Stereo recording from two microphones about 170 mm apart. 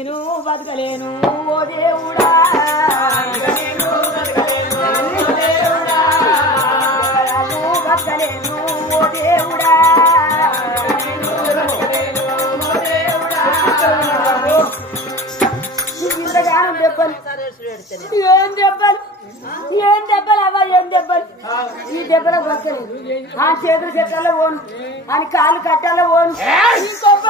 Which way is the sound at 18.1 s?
20° left (ahead or behind).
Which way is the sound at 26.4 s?
5° right (ahead or behind).